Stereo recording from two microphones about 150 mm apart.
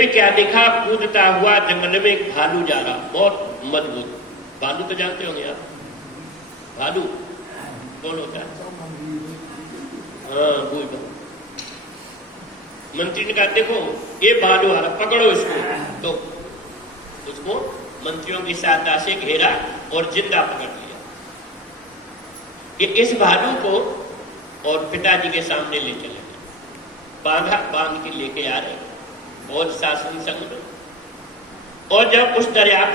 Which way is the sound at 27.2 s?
55° left (ahead or behind).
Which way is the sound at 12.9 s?
60° left (ahead or behind).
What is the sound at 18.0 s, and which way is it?
A man's voice, 55° left (ahead or behind).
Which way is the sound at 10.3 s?
60° left (ahead or behind).